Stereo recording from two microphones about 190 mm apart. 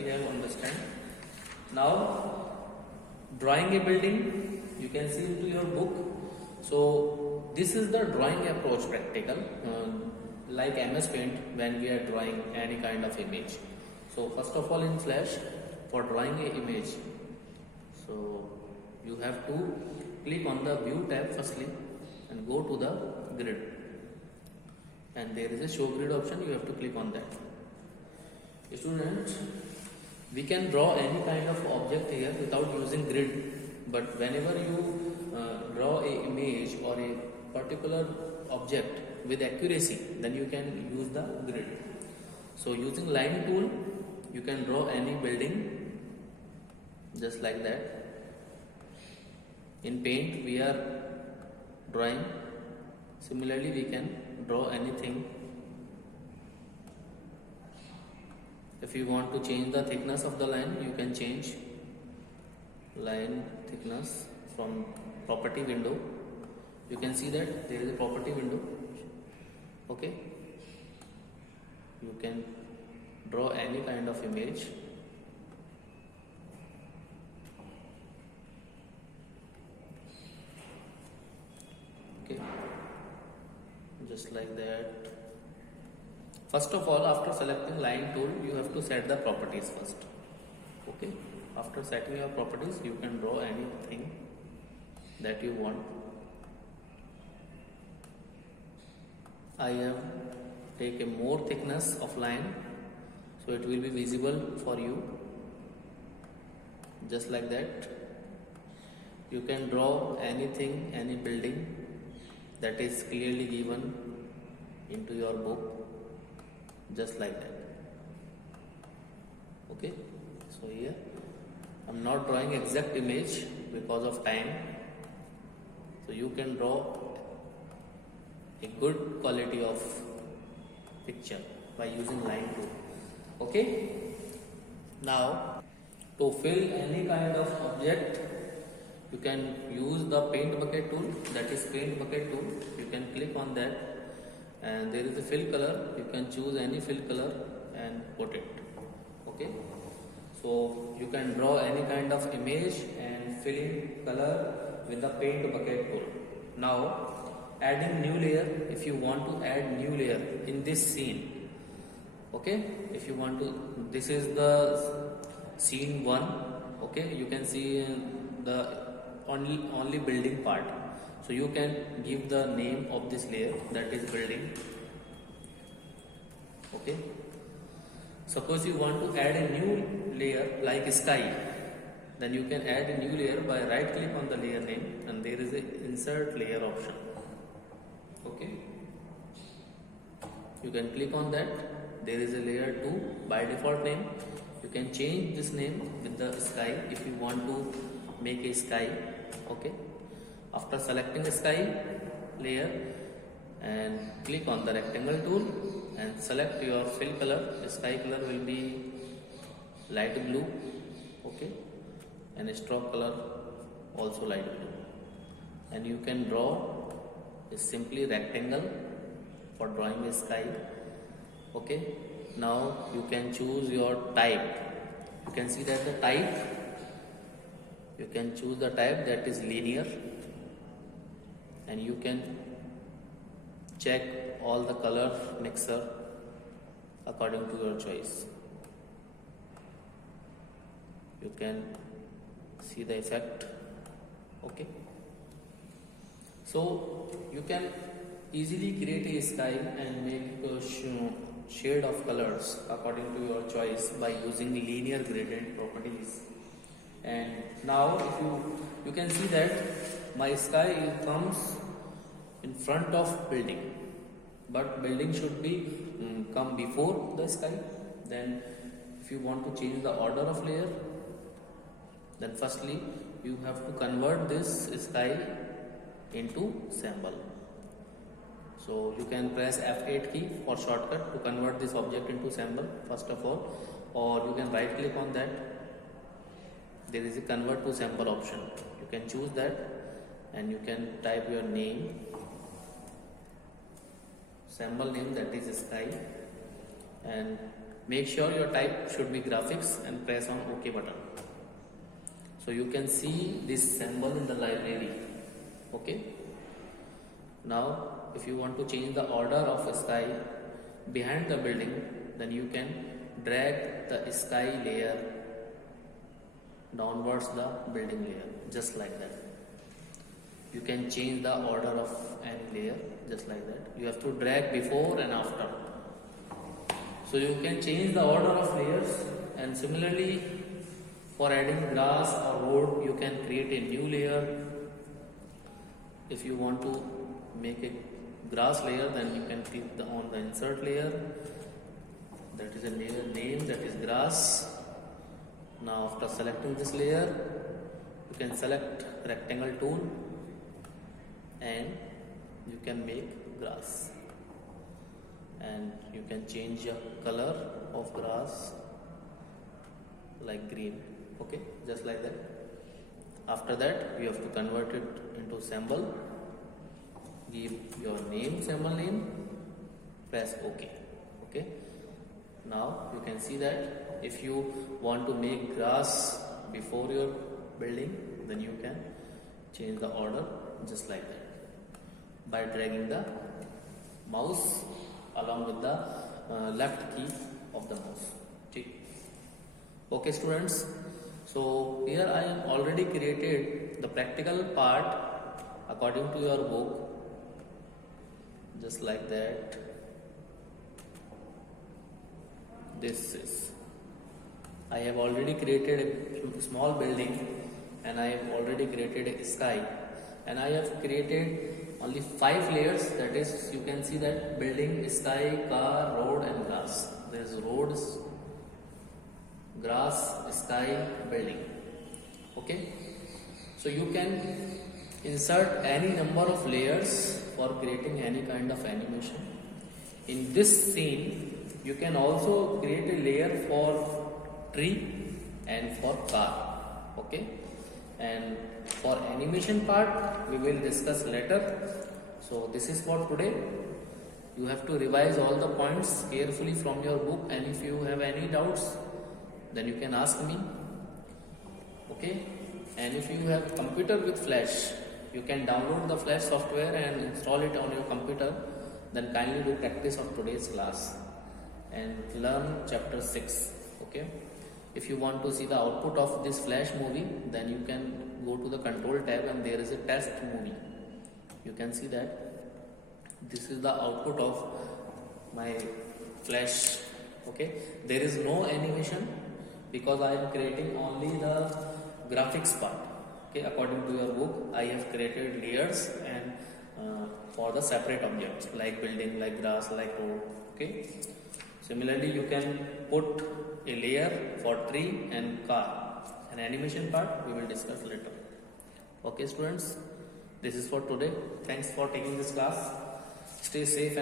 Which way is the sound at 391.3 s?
55° left (ahead or behind).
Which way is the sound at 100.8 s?
55° left (ahead or behind).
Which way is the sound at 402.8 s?
50° left (ahead or behind).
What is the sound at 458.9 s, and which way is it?
A man's voice, 50° left (ahead or behind).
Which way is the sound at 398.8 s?
55° left (ahead or behind).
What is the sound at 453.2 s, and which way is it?
Speech, 50° left (ahead or behind).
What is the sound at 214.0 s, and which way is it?
Speech, 55° left (ahead or behind).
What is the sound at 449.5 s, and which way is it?
Speech, 55° left (ahead or behind).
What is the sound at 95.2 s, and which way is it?
A man's voice, 55° left (ahead or behind).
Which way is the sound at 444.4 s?
55° left (ahead or behind).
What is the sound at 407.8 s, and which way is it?
A man's voice, 50° left (ahead or behind).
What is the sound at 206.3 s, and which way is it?
A man's voice, 55° left (ahead or behind).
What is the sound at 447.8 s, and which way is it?
Speech, 55° left (ahead or behind).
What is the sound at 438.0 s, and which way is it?
Speech, 50° left (ahead or behind).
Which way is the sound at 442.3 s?
55° left (ahead or behind).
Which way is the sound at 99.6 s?
50° left (ahead or behind).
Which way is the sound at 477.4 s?
50° left (ahead or behind).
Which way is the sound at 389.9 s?
55° left (ahead or behind).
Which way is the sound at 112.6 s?
55° left (ahead or behind).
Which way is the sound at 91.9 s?
55° left (ahead or behind).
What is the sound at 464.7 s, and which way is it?
A man's voice, 55° left (ahead or behind).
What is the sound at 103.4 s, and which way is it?
A man's voice, 55° left (ahead or behind).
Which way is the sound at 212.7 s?
55° left (ahead or behind).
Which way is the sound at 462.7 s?
50° left (ahead or behind).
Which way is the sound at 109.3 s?
55° left (ahead or behind).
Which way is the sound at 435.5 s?
55° left (ahead or behind).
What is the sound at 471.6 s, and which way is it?
A man's voice, 55° left (ahead or behind).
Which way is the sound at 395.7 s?
55° left (ahead or behind).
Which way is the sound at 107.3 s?
55° left (ahead or behind).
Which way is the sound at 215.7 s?
55° left (ahead or behind).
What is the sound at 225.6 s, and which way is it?
Speech, 55° left (ahead or behind).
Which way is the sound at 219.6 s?
55° left (ahead or behind).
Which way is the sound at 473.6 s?
55° left (ahead or behind).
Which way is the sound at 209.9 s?
55° left (ahead or behind).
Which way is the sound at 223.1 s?
50° left (ahead or behind).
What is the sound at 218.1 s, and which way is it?
Speech, 55° left (ahead or behind).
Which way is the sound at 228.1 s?
50° left (ahead or behind).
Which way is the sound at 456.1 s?
50° left (ahead or behind).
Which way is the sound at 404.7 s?
55° left (ahead or behind).